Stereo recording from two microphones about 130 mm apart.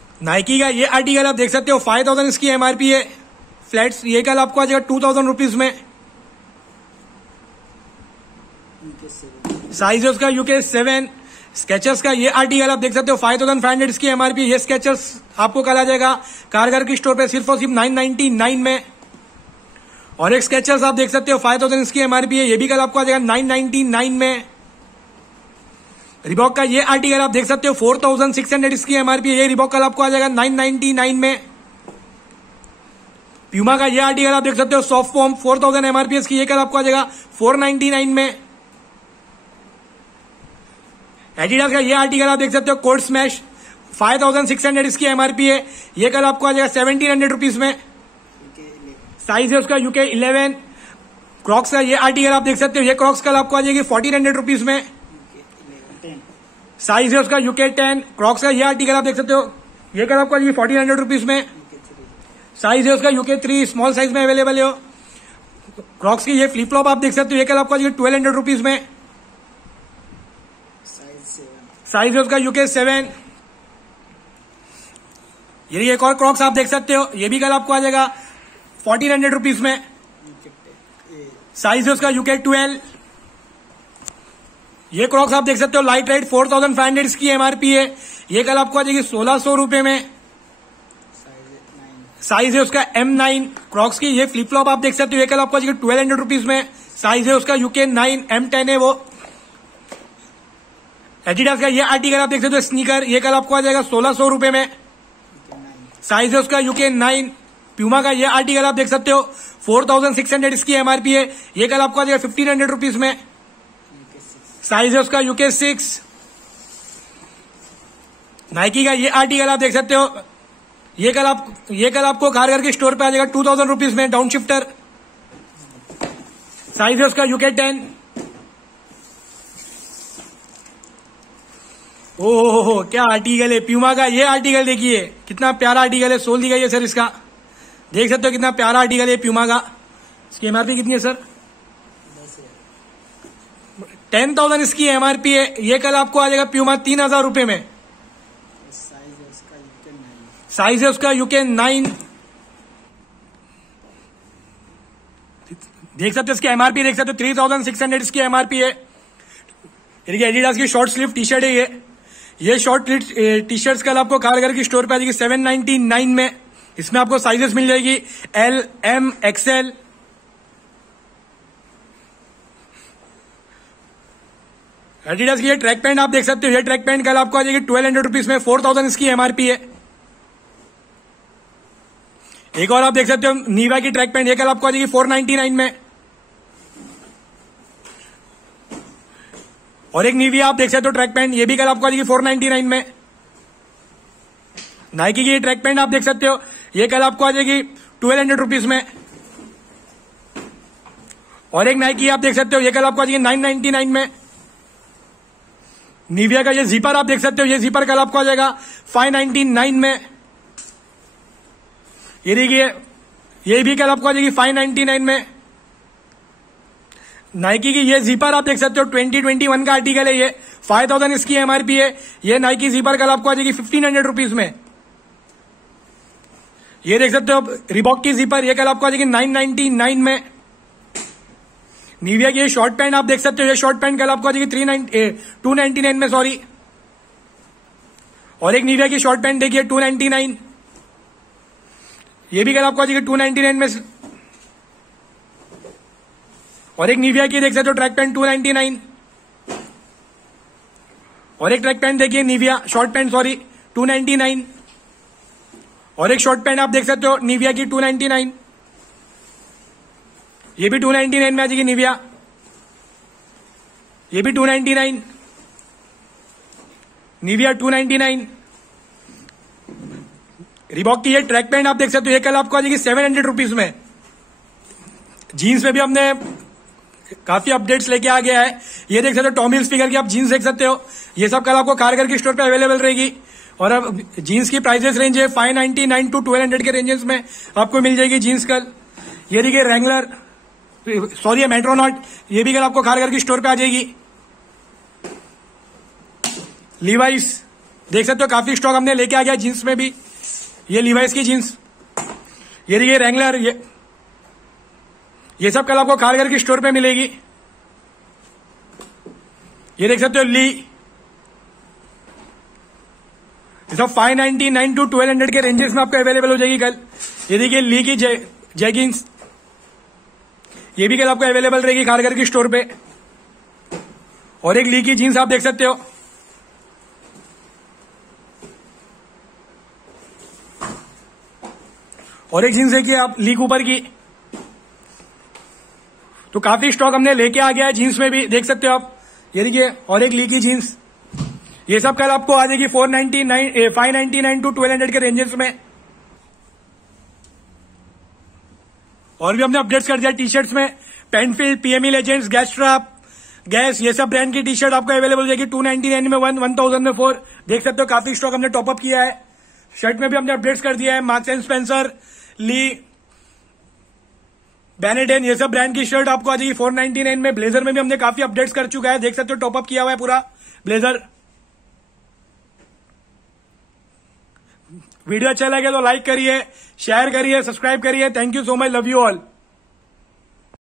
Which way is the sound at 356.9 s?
10° left (ahead or behind).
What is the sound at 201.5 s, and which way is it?
A man's voice, 10° left (ahead or behind).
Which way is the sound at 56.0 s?
90° left.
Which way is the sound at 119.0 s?
Centre (ahead or behind).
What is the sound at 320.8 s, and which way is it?
A man's voice, 10° left (ahead or behind).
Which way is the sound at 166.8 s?
Centre (ahead or behind).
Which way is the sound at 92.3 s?
Centre (ahead or behind).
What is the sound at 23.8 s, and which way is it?
A man's voice, centre (ahead or behind).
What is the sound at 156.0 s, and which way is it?
A man's voice, 5° left (ahead or behind).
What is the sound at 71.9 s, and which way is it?
A man's voice, 15° left (ahead or behind).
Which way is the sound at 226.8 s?
5° left (ahead or behind).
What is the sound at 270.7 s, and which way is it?
Speech, 5° left (ahead or behind).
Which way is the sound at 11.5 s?
Centre (ahead or behind).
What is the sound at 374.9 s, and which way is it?
Speech, 10° right (ahead or behind).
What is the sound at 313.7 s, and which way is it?
A man's voice, 5° left (ahead or behind).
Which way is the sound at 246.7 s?
10° left (ahead or behind).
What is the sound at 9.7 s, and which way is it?
Speech, centre (ahead or behind).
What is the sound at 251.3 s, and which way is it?
A man's voice, 10° left (ahead or behind).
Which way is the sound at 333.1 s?
15° left (ahead or behind).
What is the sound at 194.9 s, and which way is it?
A man's voice, 5° left (ahead or behind).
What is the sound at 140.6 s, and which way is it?
A man's voice, 20° left (ahead or behind).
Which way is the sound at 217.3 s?
10° left (ahead or behind).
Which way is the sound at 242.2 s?
10° left (ahead or behind).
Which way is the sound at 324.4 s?
15° left (ahead or behind).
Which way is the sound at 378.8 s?
15° left (ahead or behind).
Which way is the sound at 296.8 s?
10° left (ahead or behind).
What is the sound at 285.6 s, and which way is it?
A man's voice, centre (ahead or behind).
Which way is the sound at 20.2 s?
Centre (ahead or behind).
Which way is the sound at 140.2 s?
35° left (ahead or behind).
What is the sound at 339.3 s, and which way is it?
A man's voice, 30° left (ahead or behind).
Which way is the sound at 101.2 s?
Centre (ahead or behind).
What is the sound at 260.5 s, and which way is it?
A man's voice, 5° left (ahead or behind).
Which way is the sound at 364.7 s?
Centre (ahead or behind).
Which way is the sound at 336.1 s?
10° left (ahead or behind).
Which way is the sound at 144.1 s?
Centre (ahead or behind).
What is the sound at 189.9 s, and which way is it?
A man's voice, centre (ahead or behind).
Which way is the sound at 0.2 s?
Centre (ahead or behind).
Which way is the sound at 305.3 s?
10° left (ahead or behind).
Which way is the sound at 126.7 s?
15° left (ahead or behind).